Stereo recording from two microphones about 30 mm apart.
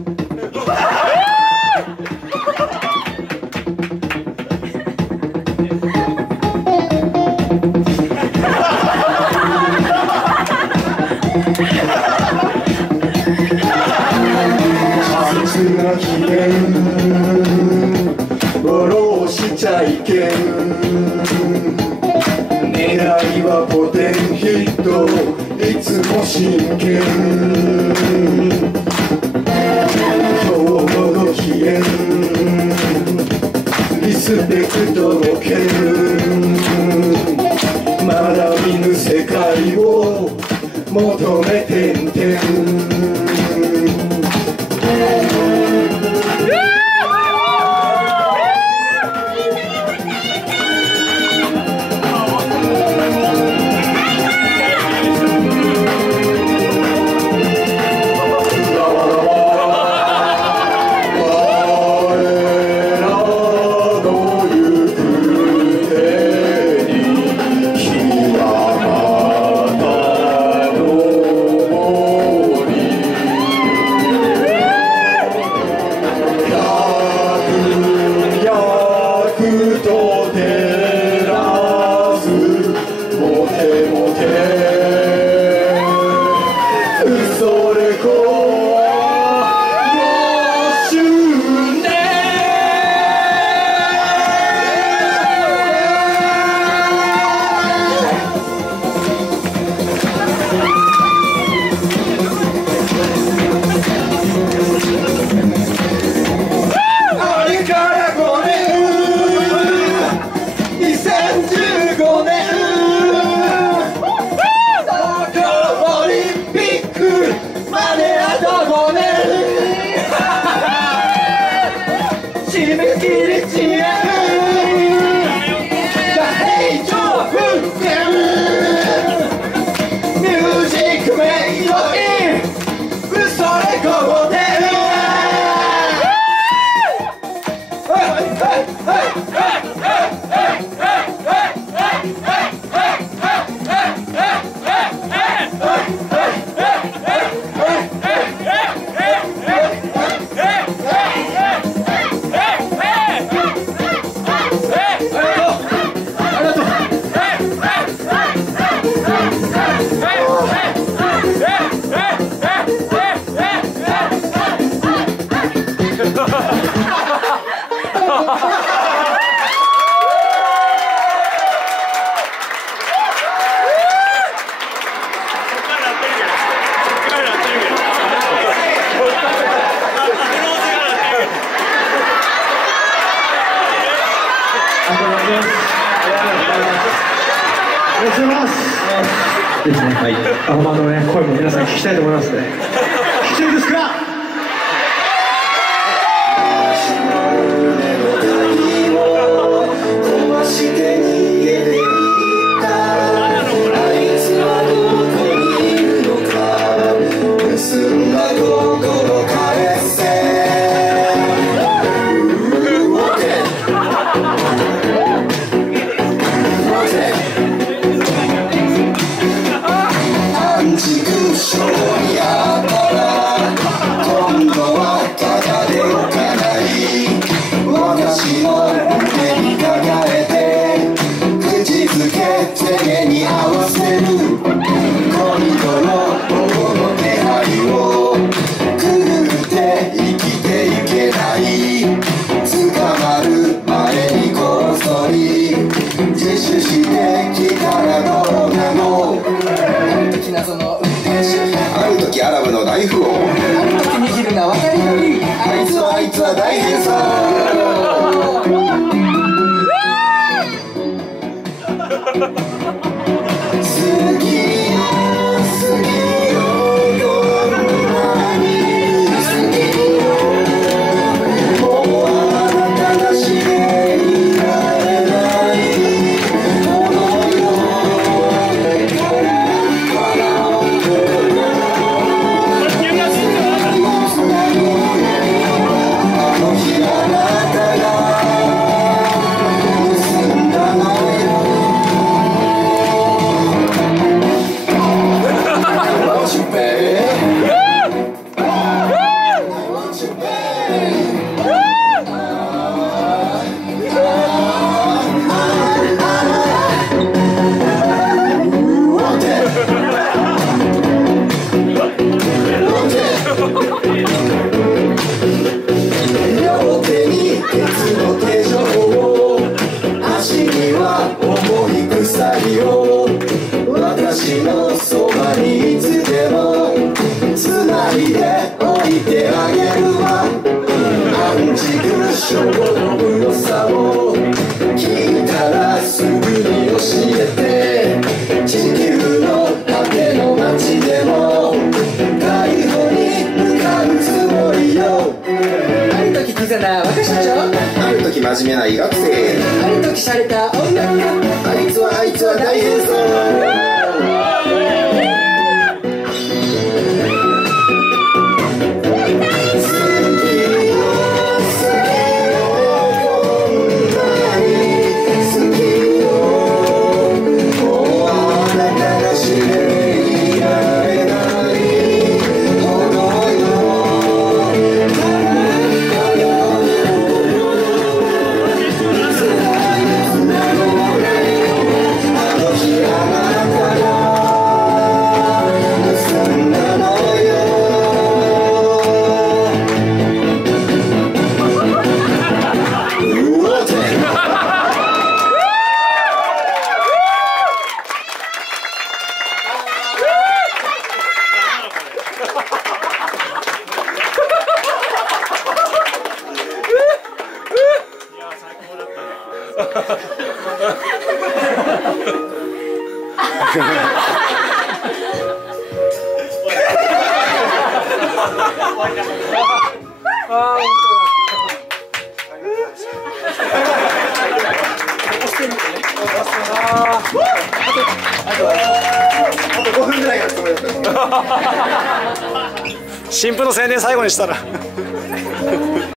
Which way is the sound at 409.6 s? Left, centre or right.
Left.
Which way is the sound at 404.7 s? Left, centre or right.
Centre.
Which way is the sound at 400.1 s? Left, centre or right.
Left.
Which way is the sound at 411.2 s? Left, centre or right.
Centre.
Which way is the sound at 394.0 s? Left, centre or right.
Centre.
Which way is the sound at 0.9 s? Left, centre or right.
Centre.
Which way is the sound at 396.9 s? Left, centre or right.
Left.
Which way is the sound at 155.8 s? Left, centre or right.
Centre.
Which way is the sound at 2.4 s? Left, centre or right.
Centre.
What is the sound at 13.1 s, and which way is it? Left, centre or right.
Music, centre.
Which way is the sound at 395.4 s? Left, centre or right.
Left.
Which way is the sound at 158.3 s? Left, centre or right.
Centre.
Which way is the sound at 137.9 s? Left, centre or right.
Centre.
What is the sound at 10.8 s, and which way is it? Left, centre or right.
Music, centre.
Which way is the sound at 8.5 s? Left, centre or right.
Centre.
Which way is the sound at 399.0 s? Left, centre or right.
Centre.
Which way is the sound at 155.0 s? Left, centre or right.
Centre.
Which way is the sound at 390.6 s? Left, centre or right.
Centre.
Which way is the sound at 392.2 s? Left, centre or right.
Left.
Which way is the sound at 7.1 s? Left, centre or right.
Centre.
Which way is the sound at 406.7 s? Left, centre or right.
Left.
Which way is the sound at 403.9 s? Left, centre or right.
Left.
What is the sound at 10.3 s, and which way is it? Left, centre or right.
Music, centre.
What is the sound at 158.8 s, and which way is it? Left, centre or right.
Music, centre.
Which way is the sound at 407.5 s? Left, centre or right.
Left.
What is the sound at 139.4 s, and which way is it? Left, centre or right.
Music, centre.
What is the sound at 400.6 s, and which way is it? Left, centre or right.
Run, centre.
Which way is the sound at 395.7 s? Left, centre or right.
Centre.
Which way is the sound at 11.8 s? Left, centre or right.
Centre.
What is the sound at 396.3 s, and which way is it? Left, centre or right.
Run, centre.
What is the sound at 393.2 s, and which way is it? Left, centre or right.
Chatter, centre.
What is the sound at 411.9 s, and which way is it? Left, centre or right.
Music, left.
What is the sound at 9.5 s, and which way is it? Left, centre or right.
Chatter, centre.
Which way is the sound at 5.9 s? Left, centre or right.
Centre.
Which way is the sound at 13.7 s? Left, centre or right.
Centre.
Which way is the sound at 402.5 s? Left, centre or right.
Centre.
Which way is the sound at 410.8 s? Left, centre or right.
Centre.